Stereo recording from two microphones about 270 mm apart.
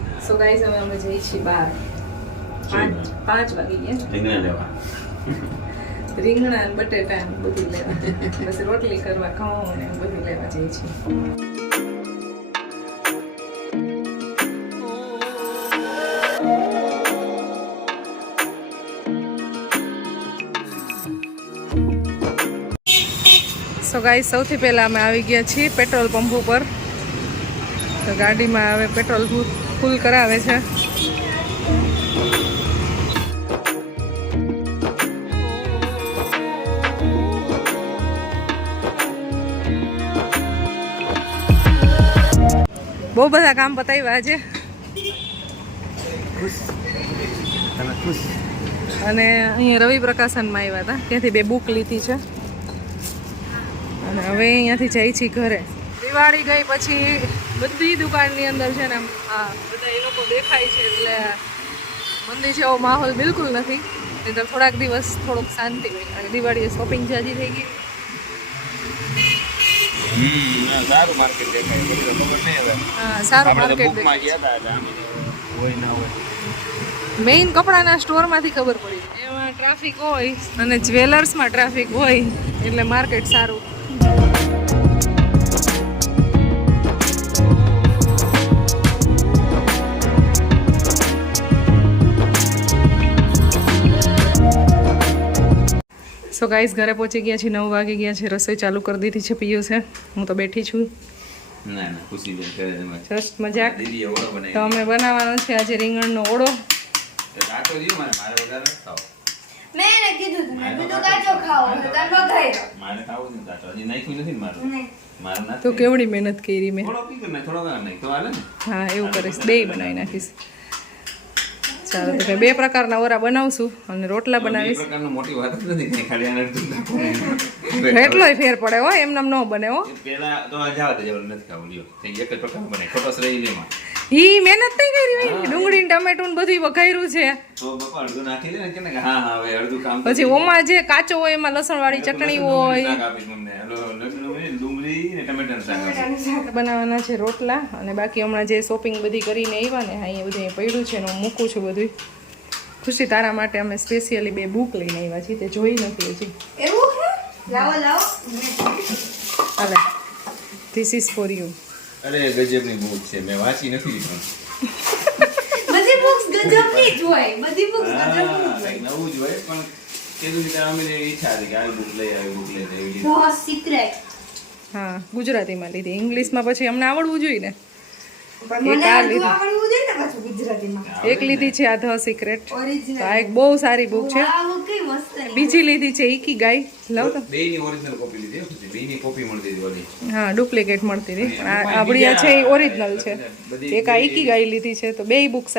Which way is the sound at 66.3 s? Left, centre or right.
Centre.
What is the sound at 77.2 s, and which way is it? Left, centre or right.
Speech, centre.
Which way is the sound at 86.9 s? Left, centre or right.
Centre.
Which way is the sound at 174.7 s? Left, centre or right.
Centre.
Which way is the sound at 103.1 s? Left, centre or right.
Centre.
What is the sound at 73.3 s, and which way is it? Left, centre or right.
Speech, centre.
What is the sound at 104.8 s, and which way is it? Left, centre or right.
Speech, centre.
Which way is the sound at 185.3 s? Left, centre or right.
Centre.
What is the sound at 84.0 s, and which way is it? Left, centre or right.
Music, centre.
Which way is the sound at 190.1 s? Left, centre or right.
Centre.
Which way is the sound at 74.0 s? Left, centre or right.
Right.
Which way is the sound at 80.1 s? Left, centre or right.
Centre.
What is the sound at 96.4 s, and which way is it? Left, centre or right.
Speech, centre.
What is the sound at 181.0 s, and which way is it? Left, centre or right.
Speech, centre.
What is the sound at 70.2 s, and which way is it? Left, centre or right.
Speech, right.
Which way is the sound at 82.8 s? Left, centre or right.
Centre.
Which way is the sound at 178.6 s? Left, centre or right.
Centre.